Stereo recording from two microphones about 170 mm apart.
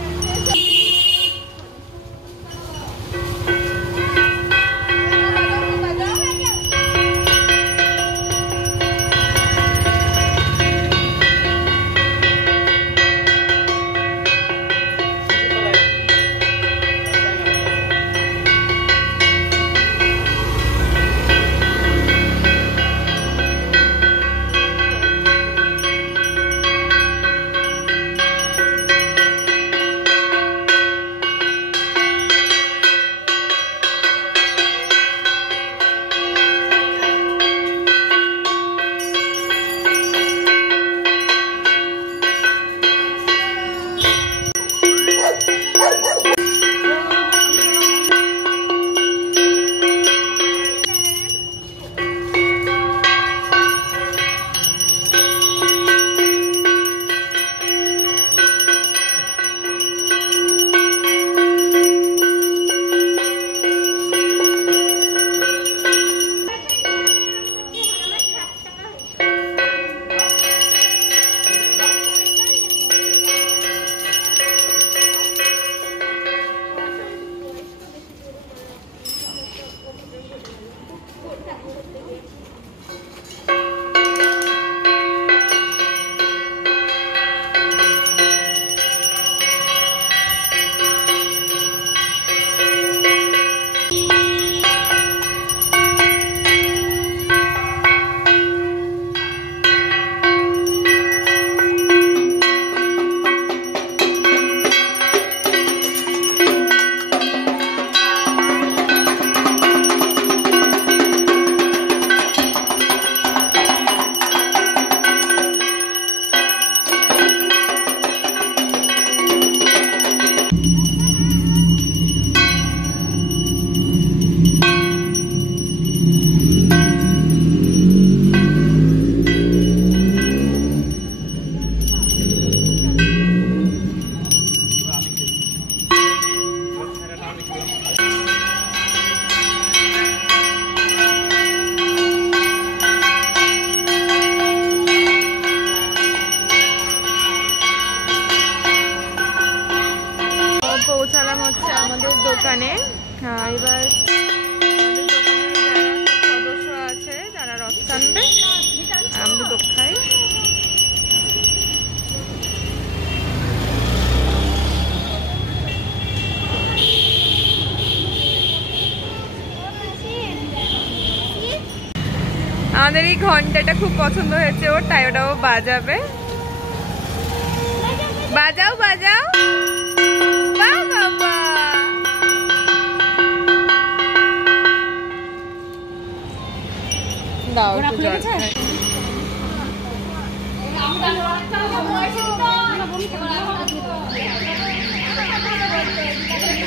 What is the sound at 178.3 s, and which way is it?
Speech, 10° right (ahead or behind).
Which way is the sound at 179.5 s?
20° left (ahead or behind).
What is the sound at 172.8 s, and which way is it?
Speech, 10° right (ahead or behind).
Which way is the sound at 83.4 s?
65° left (ahead or behind).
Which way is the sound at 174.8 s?
10° right (ahead or behind).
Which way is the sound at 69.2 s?
65° left (ahead or behind).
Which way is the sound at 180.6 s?
10° right (ahead or behind).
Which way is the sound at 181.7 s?
20° left (ahead or behind).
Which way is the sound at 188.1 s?
20° right (ahead or behind).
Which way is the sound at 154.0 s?
40° right (ahead or behind).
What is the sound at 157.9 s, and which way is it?
Jingle bell, centre (ahead or behind).